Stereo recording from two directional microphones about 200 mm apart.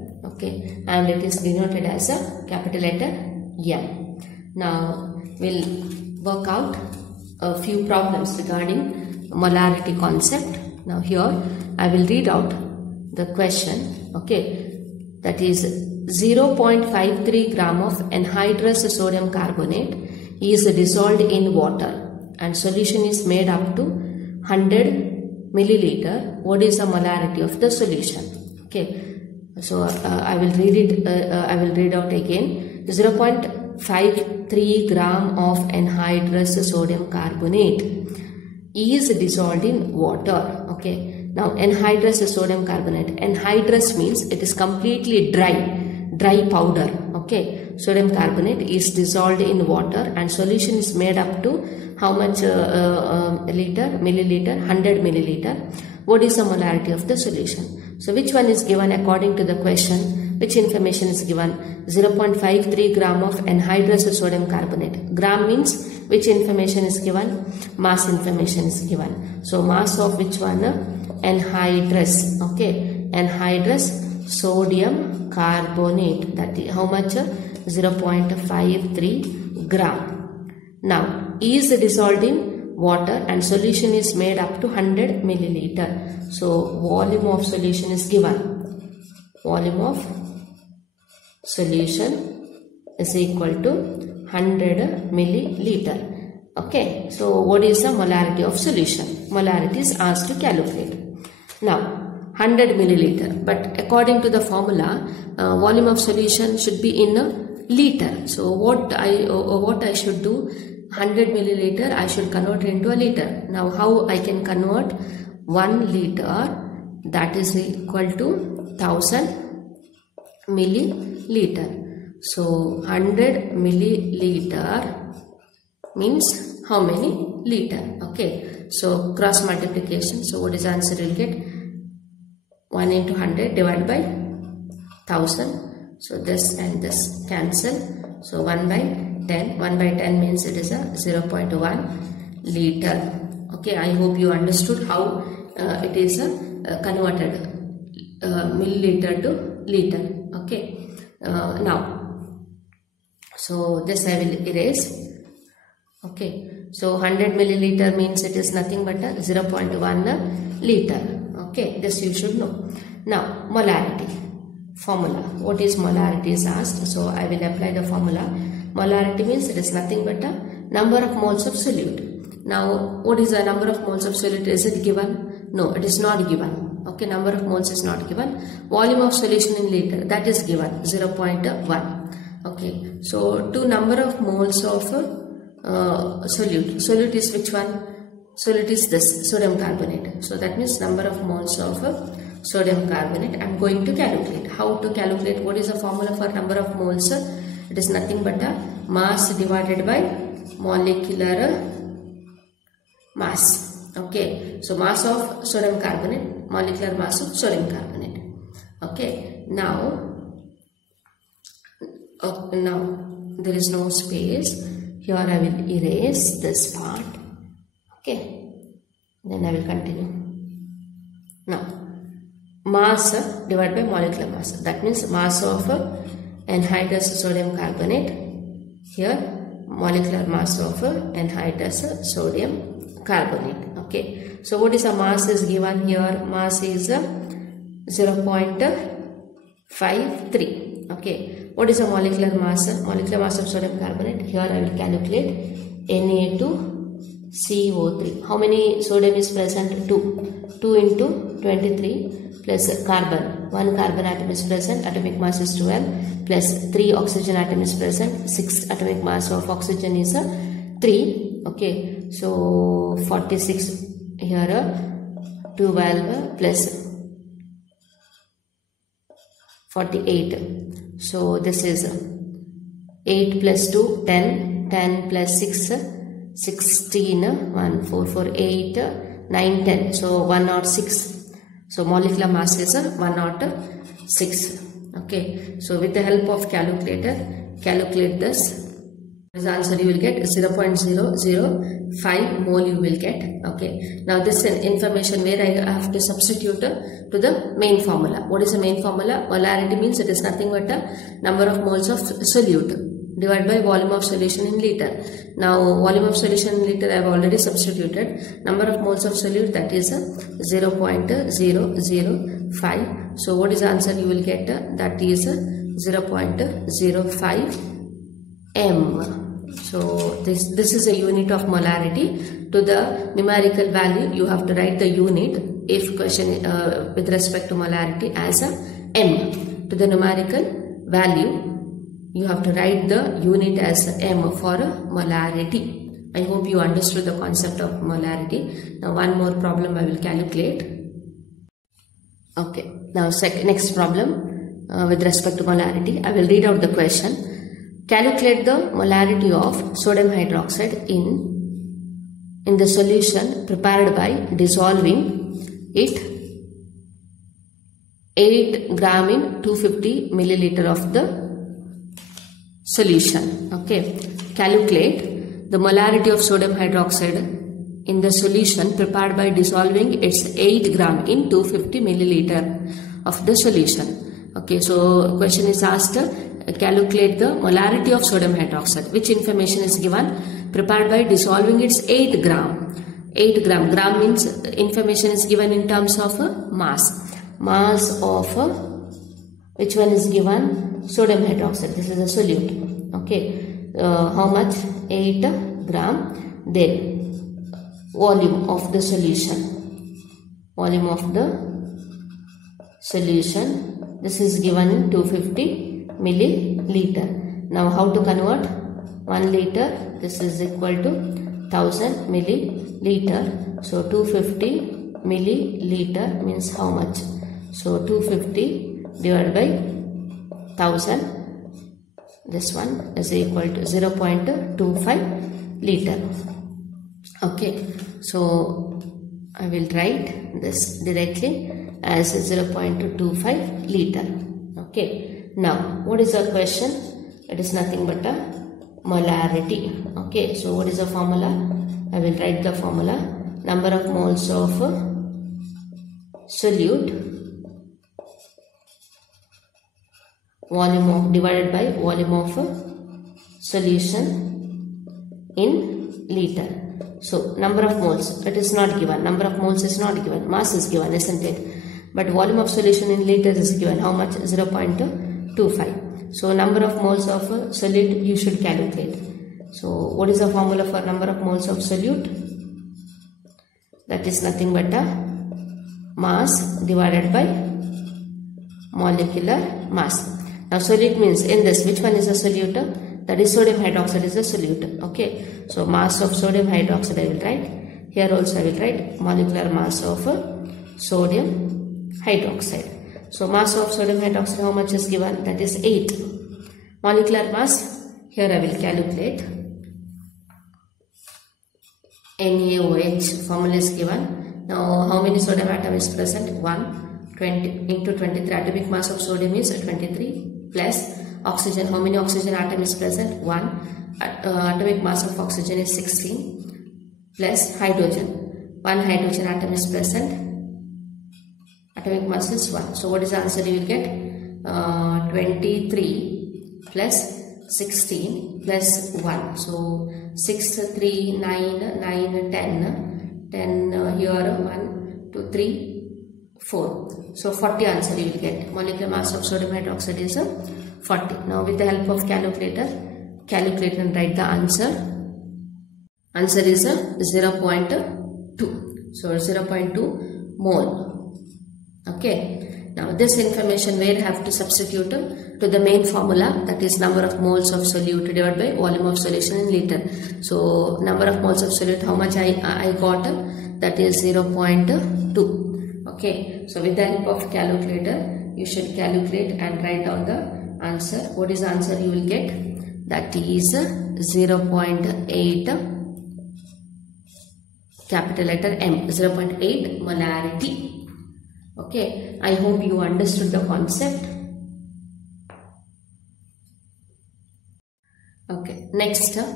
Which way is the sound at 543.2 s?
45° left (ahead or behind).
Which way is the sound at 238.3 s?
40° left (ahead or behind).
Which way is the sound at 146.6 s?
50° left (ahead or behind).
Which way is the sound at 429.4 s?
40° left (ahead or behind).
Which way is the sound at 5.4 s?
45° left (ahead or behind).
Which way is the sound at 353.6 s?
40° left (ahead or behind).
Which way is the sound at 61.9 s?
40° left (ahead or behind).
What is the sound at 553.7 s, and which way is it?
A woman's voice, 50° left (ahead or behind).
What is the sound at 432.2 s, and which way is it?
A woman's voice, 35° left (ahead or behind).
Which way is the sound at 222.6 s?
40° left (ahead or behind).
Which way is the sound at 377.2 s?
50° left (ahead or behind).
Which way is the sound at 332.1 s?
50° left (ahead or behind).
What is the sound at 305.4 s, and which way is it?
A woman's voice, 50° left (ahead or behind).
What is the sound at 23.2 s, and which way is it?
A woman's voice, 40° left (ahead or behind).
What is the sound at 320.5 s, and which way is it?
A woman's voice, 50° left (ahead or behind).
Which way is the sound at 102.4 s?
45° left (ahead or behind).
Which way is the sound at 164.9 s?
40° left (ahead or behind).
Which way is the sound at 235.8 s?
45° left (ahead or behind).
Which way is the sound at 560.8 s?
50° left (ahead or behind).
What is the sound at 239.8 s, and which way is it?
A woman's voice, 40° left (ahead or behind).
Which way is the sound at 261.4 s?
40° left (ahead or behind).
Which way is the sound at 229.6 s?
45° left (ahead or behind).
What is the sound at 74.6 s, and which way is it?
A woman's voice, 40° left (ahead or behind).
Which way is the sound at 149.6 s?
50° left (ahead or behind).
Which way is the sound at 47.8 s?
40° left (ahead or behind).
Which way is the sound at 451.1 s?
35° left (ahead or behind).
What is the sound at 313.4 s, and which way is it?
A woman's voice, 50° left (ahead or behind).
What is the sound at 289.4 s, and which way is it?
A woman's voice, 50° left (ahead or behind).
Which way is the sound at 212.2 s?
50° left (ahead or behind).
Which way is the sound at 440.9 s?
30° left (ahead or behind).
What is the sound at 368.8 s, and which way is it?
A woman's voice, 50° left (ahead or behind).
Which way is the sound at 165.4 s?
40° left (ahead or behind).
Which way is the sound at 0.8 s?
40° left (ahead or behind).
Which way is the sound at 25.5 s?
40° left (ahead or behind).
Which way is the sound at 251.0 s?
35° left (ahead or behind).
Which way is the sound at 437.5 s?
35° left (ahead or behind).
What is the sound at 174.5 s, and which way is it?
A man's voice, 50° left (ahead or behind).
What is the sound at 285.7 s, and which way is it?
A woman's voice, 50° left (ahead or behind).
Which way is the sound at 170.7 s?
40° left (ahead or behind).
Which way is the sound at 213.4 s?
50° left (ahead or behind).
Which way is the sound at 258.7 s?
35° left (ahead or behind).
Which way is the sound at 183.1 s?
50° left (ahead or behind).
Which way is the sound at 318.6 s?
50° left (ahead or behind).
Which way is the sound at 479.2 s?
40° left (ahead or behind).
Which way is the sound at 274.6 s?
40° left (ahead or behind).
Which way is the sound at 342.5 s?
45° left (ahead or behind).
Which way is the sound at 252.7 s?
35° left (ahead or behind).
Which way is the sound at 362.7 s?
50° left (ahead or behind).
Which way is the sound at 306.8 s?
50° left (ahead or behind).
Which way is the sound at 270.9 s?
35° left (ahead or behind).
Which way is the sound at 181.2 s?
50° left (ahead or behind).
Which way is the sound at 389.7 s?
35° left (ahead or behind).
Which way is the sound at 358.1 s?
40° left (ahead or behind).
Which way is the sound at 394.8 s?
35° left (ahead or behind).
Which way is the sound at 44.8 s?
40° left (ahead or behind).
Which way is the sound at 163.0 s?
40° left (ahead or behind).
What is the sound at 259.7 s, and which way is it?
A woman's voice, 30° left (ahead or behind).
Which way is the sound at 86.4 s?
30° left (ahead or behind).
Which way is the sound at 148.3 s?
50° left (ahead or behind).